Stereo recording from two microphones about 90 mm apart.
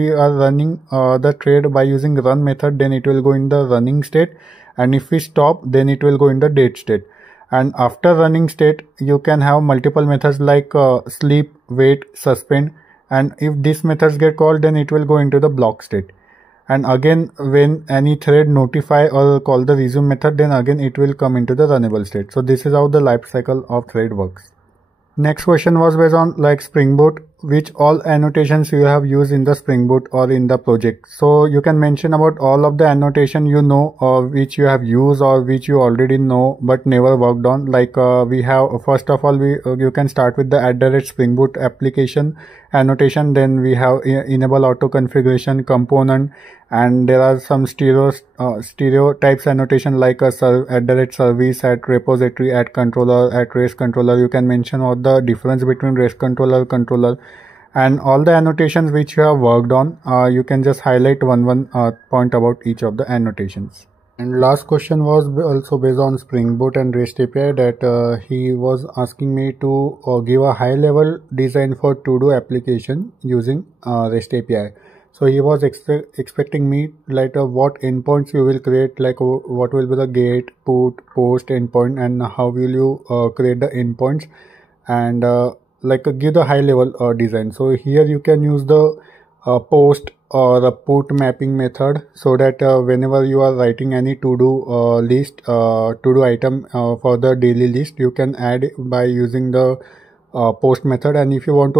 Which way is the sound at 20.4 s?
10° right (ahead or behind).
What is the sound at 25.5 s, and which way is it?
Speech, 10° right (ahead or behind).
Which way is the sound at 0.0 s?
5° right (ahead or behind).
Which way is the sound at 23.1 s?
25° right (ahead or behind).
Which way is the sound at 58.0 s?
10° right (ahead or behind).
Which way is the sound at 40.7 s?
5° right (ahead or behind).